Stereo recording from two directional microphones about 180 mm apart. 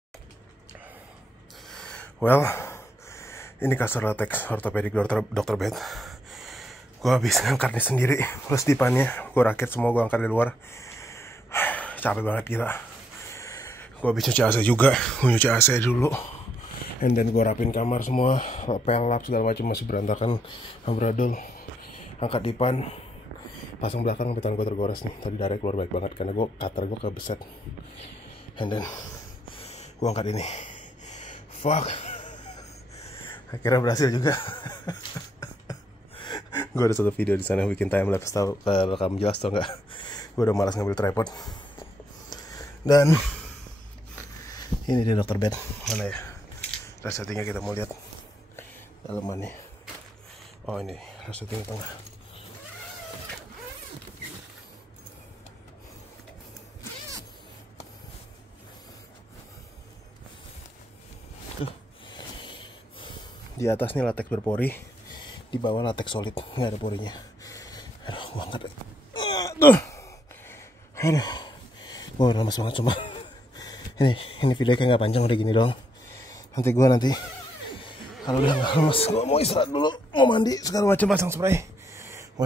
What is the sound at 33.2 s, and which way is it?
Speech, 25° left (ahead or behind).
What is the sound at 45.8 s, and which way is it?
Speech, 5° left (ahead or behind).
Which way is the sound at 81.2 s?
15° right (ahead or behind).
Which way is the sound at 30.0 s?
35° left (ahead or behind).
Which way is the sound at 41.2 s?
20° left (ahead or behind).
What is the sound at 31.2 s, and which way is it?
Gasp, 45° left (ahead or behind).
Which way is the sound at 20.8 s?
40° left (ahead or behind).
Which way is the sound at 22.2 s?
30° left (ahead or behind).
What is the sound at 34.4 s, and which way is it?
Chuckle, 25° left (ahead or behind).